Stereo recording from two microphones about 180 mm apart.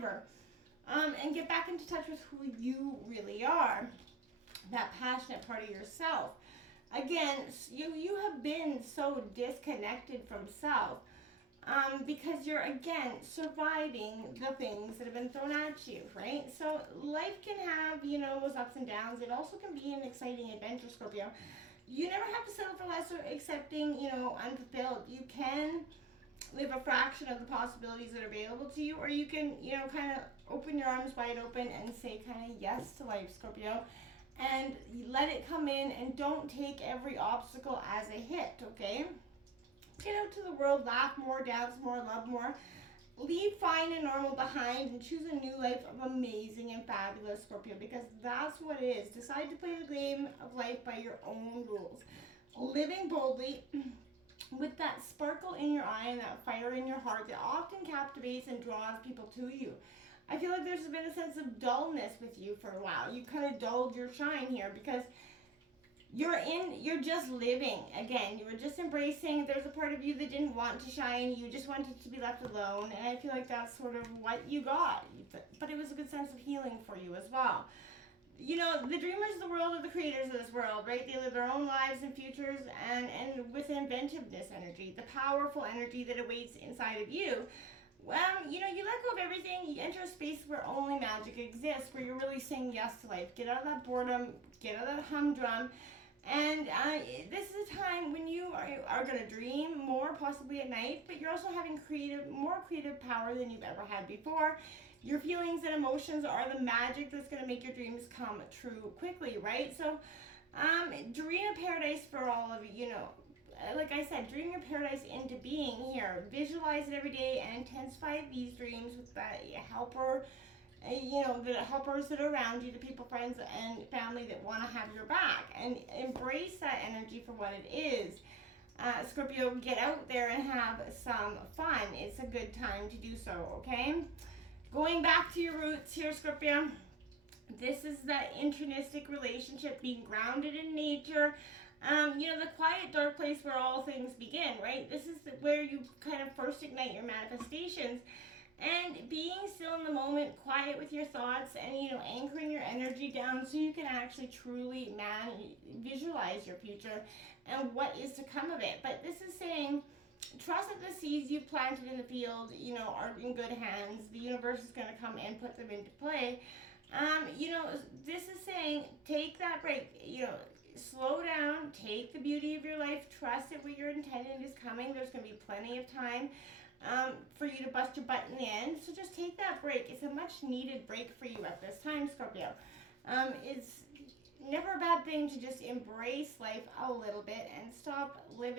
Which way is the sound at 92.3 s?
40° right (ahead or behind).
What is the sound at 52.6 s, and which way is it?
Speech, 45° right (ahead or behind).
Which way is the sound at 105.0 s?
40° right (ahead or behind).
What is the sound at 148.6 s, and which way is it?
A woman's voice, 45° right (ahead or behind).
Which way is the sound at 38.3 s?
40° right (ahead or behind).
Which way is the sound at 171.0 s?
45° right (ahead or behind).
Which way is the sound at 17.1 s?
45° right (ahead or behind).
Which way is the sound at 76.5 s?
40° right (ahead or behind).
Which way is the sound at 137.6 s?
45° right (ahead or behind).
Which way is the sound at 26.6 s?
45° right (ahead or behind).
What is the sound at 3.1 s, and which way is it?
A woman's voice, 45° right (ahead or behind).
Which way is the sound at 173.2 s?
55° right (ahead or behind).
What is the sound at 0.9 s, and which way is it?
A woman's voice, 45° right (ahead or behind).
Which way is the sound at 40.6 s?
45° right (ahead or behind).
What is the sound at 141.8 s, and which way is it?
A woman's voice, 45° right (ahead or behind).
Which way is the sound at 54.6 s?
40° right (ahead or behind).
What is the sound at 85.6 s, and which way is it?
Speech, 45° right (ahead or behind).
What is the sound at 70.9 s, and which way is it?
A woman's voice, 40° right (ahead or behind).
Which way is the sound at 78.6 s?
45° right (ahead or behind).